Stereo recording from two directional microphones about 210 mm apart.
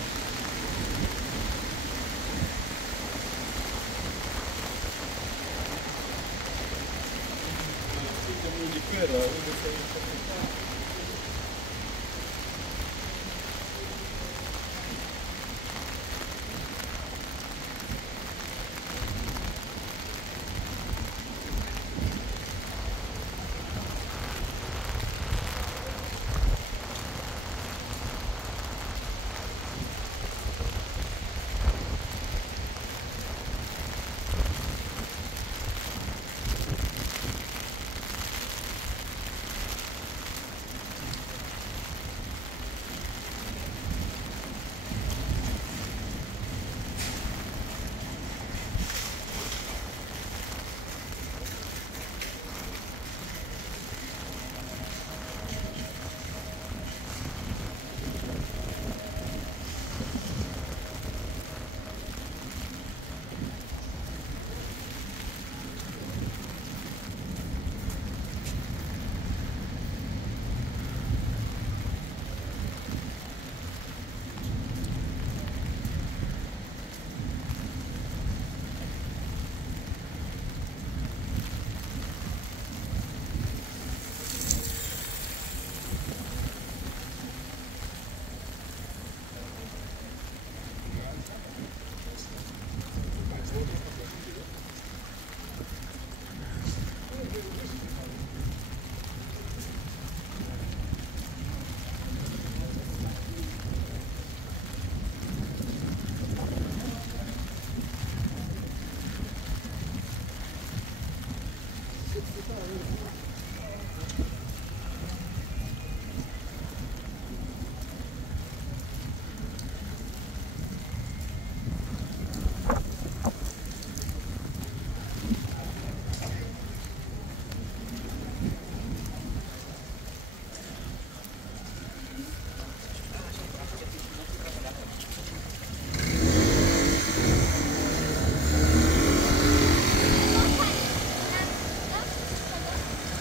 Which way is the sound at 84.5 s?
50° left (ahead or behind).